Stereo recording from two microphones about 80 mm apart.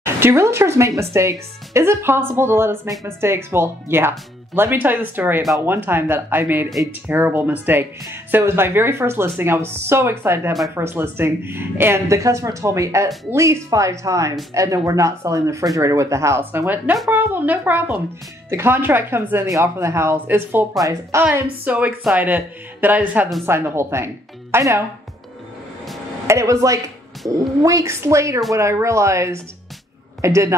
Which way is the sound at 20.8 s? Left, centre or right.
Right.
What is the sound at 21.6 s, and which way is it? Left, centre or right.
Speech, centre.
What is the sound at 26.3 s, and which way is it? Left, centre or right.
A woman's voice, right.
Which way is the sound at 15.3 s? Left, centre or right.
Right.